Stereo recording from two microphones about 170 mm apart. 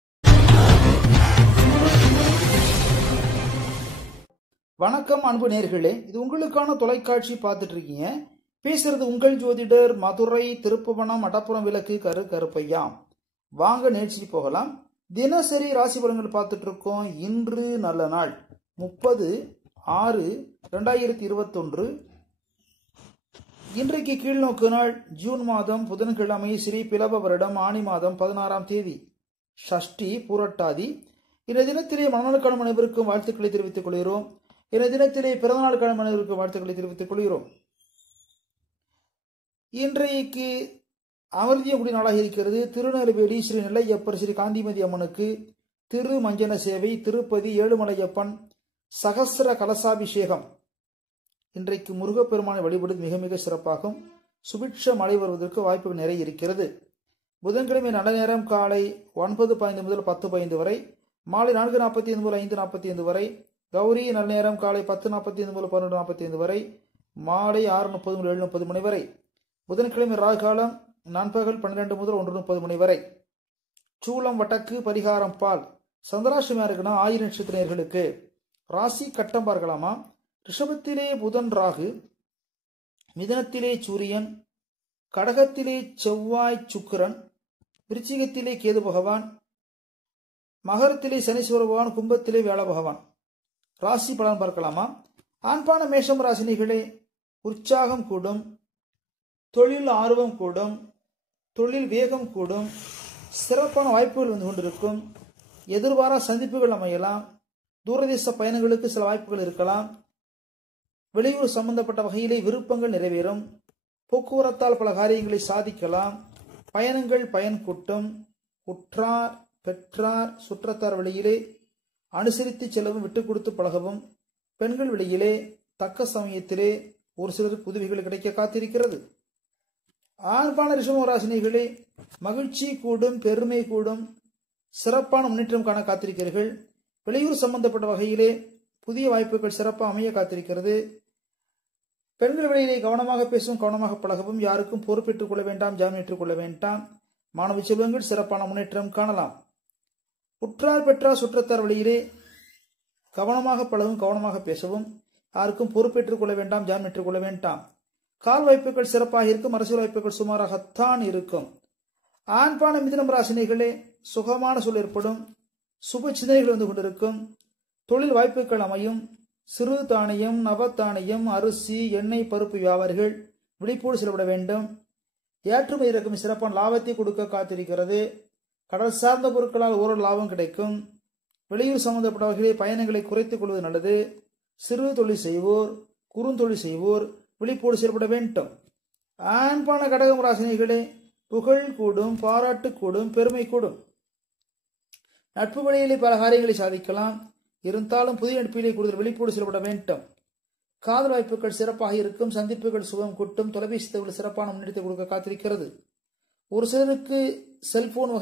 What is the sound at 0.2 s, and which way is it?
Music, centre (ahead or behind).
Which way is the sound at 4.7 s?
30° right (ahead or behind).